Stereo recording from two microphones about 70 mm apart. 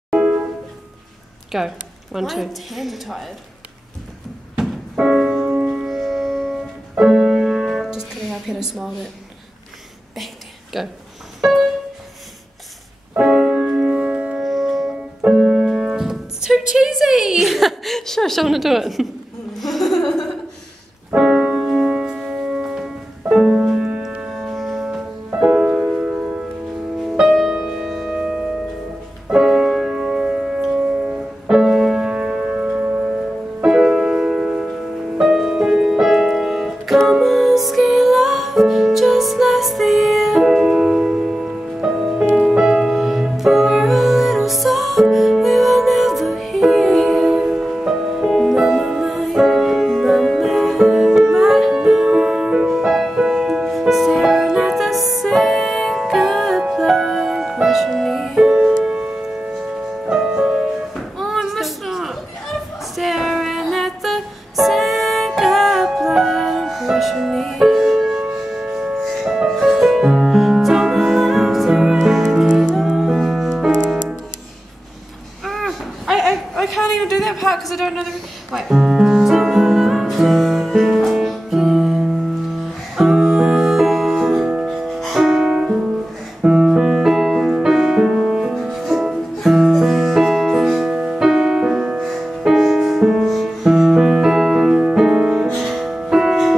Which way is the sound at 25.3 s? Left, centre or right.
Centre.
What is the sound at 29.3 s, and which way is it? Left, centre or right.
Piano, centre.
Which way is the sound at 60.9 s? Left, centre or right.
Centre.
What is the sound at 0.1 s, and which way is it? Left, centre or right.
Music, centre.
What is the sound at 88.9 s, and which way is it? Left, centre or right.
Music, centre.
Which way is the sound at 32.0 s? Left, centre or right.
Centre.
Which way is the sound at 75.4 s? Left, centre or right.
Centre.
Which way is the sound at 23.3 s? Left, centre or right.
Centre.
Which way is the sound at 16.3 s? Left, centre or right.
Centre.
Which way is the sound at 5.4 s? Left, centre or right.
Right.